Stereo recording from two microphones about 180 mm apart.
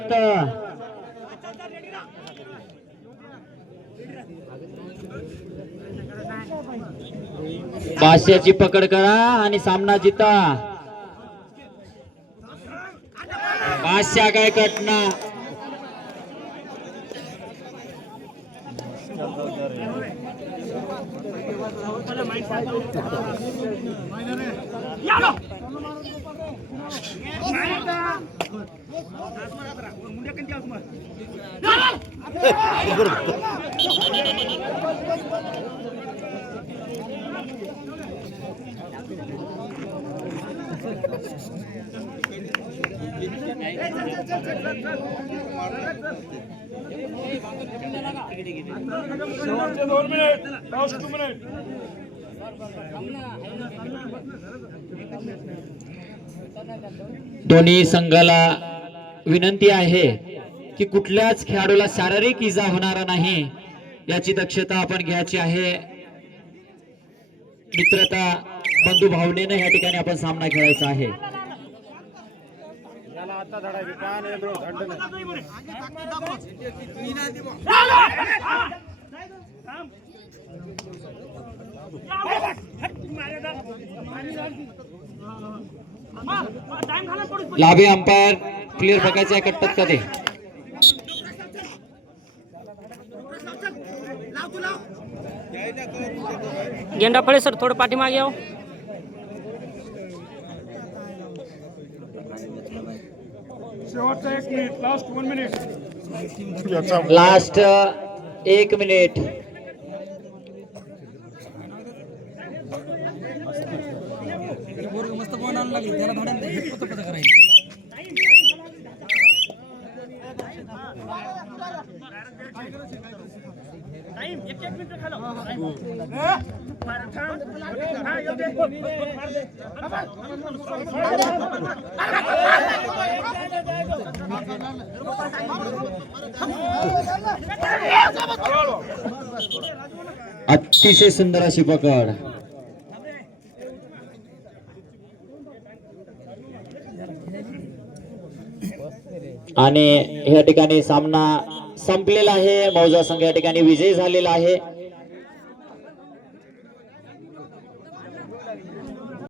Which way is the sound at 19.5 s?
35° right (ahead or behind).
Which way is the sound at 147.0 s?
55° right (ahead or behind).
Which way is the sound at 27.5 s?
5° left (ahead or behind).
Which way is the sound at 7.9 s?
5° left (ahead or behind).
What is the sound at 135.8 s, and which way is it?
Chatter, 25° right (ahead or behind).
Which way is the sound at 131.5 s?
Centre (ahead or behind).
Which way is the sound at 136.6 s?
30° left (ahead or behind).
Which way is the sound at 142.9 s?
65° right (ahead or behind).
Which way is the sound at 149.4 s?
10° left (ahead or behind).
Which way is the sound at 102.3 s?
40° left (ahead or behind).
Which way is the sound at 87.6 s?
60° left (ahead or behind).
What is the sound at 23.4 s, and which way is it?
Speech, 70° left (ahead or behind).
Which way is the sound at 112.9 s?
70° right (ahead or behind).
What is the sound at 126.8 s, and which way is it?
Speech, 5° left (ahead or behind).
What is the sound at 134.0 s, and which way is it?
Chatter, 5° left (ahead or behind).